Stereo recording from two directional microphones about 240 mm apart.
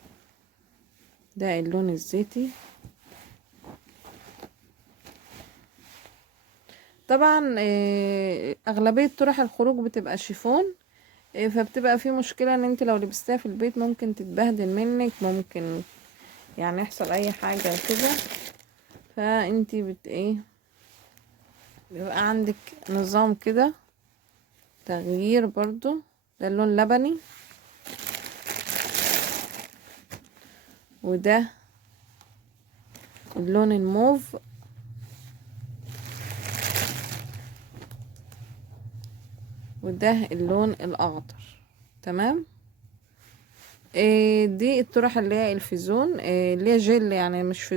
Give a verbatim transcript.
ده اللون الزيتي. طبعا اغلبيه طرح الخروج بتبقى شيفون، فبتبقى في مشكله ان انت لو لبستها في البيت ممكن تتبهدل منك، ممكن يعني يحصل اي حاجه كده، فانت بت ايه بيبقى عندك نظام كده تغيير. برضو ده اللون لبني، وده اللون الموف، وده اللون الاخضر. تمام. إيه دي الطرح اللي هي الفيزون، إيه اللي هي جل يعني مش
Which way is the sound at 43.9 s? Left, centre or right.
Right.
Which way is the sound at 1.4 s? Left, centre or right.
Right.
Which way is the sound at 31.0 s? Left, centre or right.
Right.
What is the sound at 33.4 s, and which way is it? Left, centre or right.
Speech, right.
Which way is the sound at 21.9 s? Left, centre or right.
Right.